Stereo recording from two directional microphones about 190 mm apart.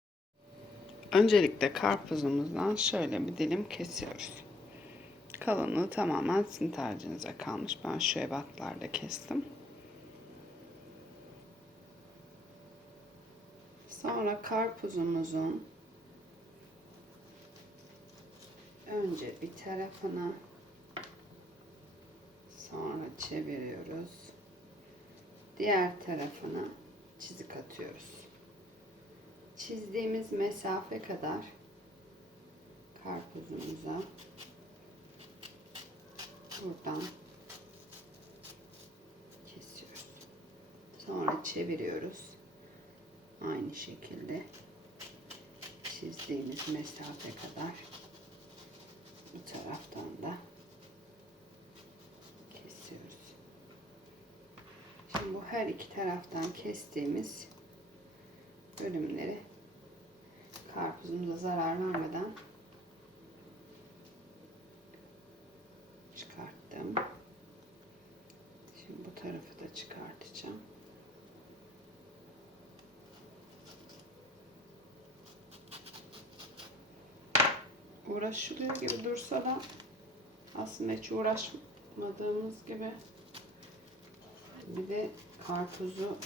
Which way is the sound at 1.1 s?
5° left (ahead or behind).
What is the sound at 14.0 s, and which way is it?
Speech, 45° right (ahead or behind).